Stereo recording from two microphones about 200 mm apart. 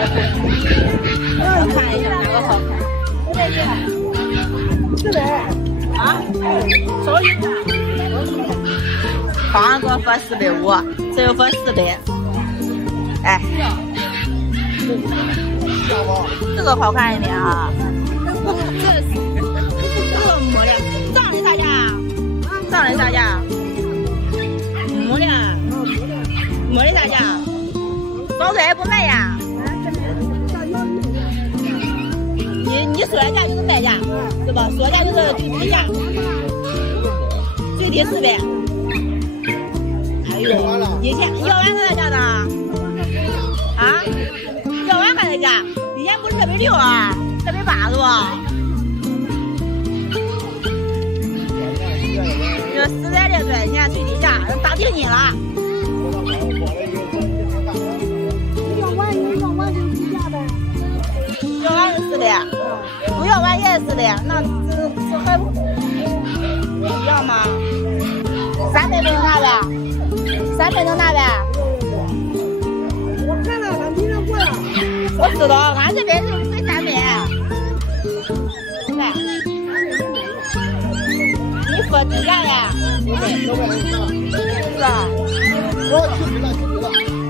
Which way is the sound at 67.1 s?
35° left (ahead or behind).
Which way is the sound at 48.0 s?
25° left (ahead or behind).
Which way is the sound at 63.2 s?
20° left (ahead or behind).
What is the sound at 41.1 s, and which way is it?
Music, 30° left (ahead or behind).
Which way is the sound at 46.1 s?
30° left (ahead or behind).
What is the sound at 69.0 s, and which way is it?
Music, 25° left (ahead or behind).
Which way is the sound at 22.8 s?
25° left (ahead or behind).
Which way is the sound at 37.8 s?
35° left (ahead or behind).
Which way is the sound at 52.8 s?
25° left (ahead or behind).